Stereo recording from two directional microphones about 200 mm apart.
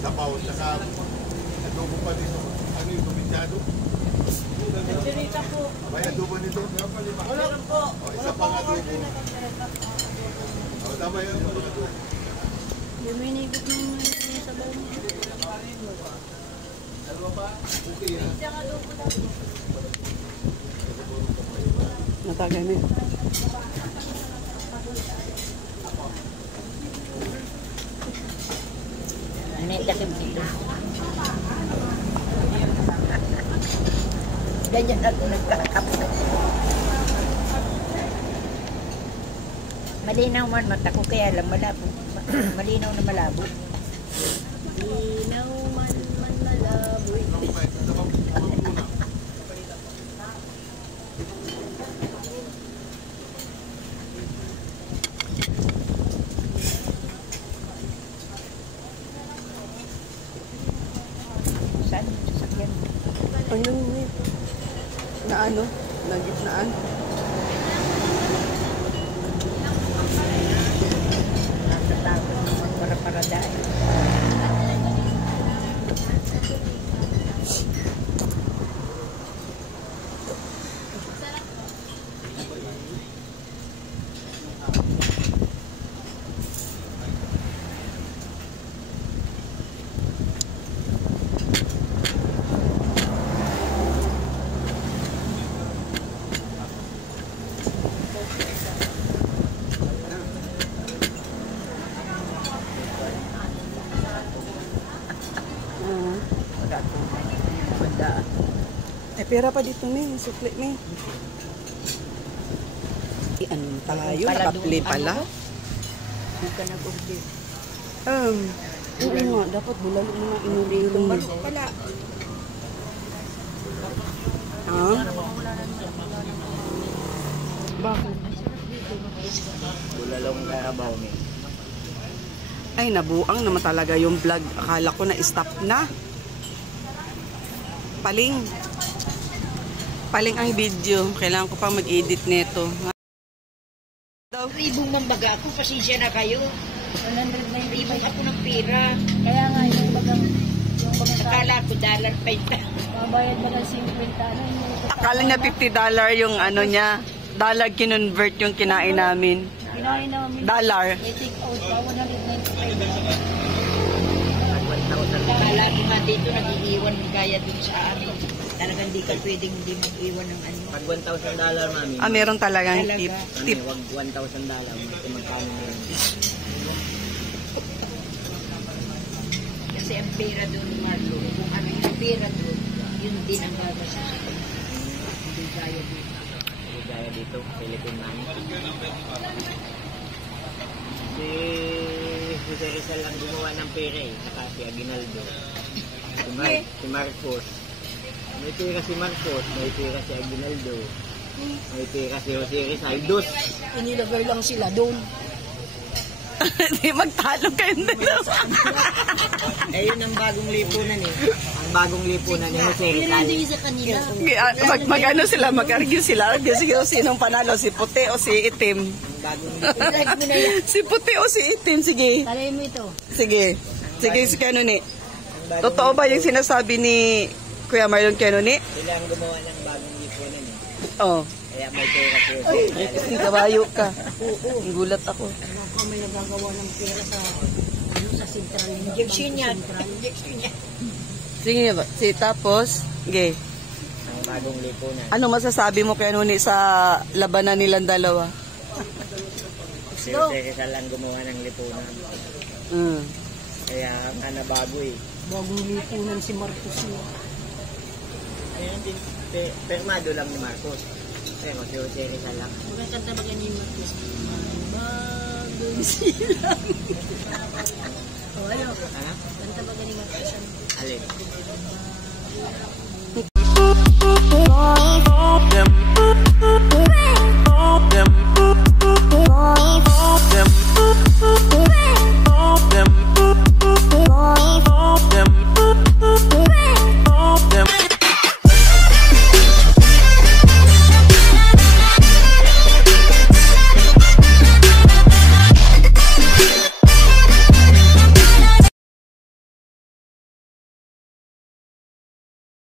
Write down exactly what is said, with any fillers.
Sabaw, saka adobo pa dito. Ano yung tumidyado? Chinita po. May adobo nito? Wala po. Isa pang adobo. O, tama yun yung mga adobo. Luminigot mo yung sabaw mo. Dalawa ba? Okay yan. Isang adobo lang. Natagay na yun. Ini takim situ. Ganyan ako nagkakapsa. Malinaw man mata ko kaya lang malabo. Malinaw na malabo. Malinaw man man malabo. Ayun, na ano, na gitnaan. Nasa tapos naman para-para dahil. Eh, pera pa dito ni, sukli ni. Ano tayo? Nakapli pala. Bukan nag-order. Um, oo nga, dapat bulalo mo nga inulirong. Balo pala. Ha? Bakit? Bulalong karabaw ni. Ay, nabuang naman talaga yung vlog. Akala ko na stop na. Paling. Paling ang video. Kailangan ko pa mag-edit nito. Ribong mambaga ako. Pasensya na kayo. one hundred na yung ribong ako ng pera. Kaya nga yung bagang... Akala ko dollar pa ito. Mabayad ba ng fifty dollars? Akala niya fifty dollars yung ano niya. Dollar kinonvert yung kinain namin. Kinain namin. Dollar. I-take out pa. one hundred ninety-five dollars. Akala ko nga dito nag-iiwan ng gaya dun sa amin. Talagang di ka pwedeng hindi mag-iwan ng ano. Pag one thousand dollars, mami. Ah, meron talagang tip. Mami, tip. Wag one thousand dollars. Magkano yun. Kasi ang pera doon, Marlo, kung ano yung pera doon, yun din ang gagasahin. Hindi gaya dito. Hindi gaya dito, Philippine money. Si Jose Rizal ang gumawa ng pera eh, saka si Aguinaldo. Si, Mar si Marcos. May pera si Marcos, may pera si Aguinaldo. May pera si Jose Rizal. Dos. Inilagay lang sila doon. Hindi, magtalo kayong dalawa. Eh, yun ang bagong lipunan eh. Ang bagong lipunan ni Jose Rizal. Hindi sa kanila. Mag, mag ano sila, mag-argue sila. Sige, sinong panalo, si puti o si itim? Si puti o si itim, sige. Talay mo ito. Sige. Sige, si Kenoni. Totoo ba yung sinasabi ni Kuya Marlon Kenoni? Sila ang gumawa ng bagong lipunan eh. Oo. Kaya may pera po. Ay, kabayo ka. Oo. Gulat ako. Ako may nagagawa ng pera sa sa sentral. Injection niya. Injection niya. Sige ba? Si tapos, okay. Ang bagong lipunan. Ano masasabi mo Kenoni sa labanan nilang dalawa? Si Jose Rizal lang gumawa ng lipunan. Mm. Kaya nga nabago eh. Bagong lipunan si Marcos eh. Ayun din, permado lang ni Marcos. Pero si Jose Rizal lang. Magkakanta ba ganyan ni Marcos? Bagong silang. O ano? Ano? Kanta ba ganyan Marcos? Alin?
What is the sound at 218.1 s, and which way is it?
Speech, centre (ahead or behind).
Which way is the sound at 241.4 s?
10° right (ahead or behind).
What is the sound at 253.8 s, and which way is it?
Speech, 45° left (ahead or behind).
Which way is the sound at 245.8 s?
10° right (ahead or behind).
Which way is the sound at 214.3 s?
Centre (ahead or behind).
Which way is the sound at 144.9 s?
50° left (ahead or behind).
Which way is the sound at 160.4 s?
10° right (ahead or behind).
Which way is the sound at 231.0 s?
5° left (ahead or behind).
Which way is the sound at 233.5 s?
Centre (ahead or behind).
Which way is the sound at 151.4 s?
50° left (ahead or behind).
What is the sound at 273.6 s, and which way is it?
Music, centre (ahead or behind).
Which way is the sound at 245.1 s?
20° left (ahead or behind).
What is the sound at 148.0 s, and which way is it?
Speech, 50° left (ahead or behind).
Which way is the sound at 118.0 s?
15° right (ahead or behind).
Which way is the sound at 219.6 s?
10° right (ahead or behind).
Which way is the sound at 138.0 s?
20° right (ahead or behind).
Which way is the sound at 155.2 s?
10° right (ahead or behind).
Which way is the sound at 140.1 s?
Centre (ahead or behind).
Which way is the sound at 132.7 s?
20° right (ahead or behind).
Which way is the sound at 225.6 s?
5° left (ahead or behind).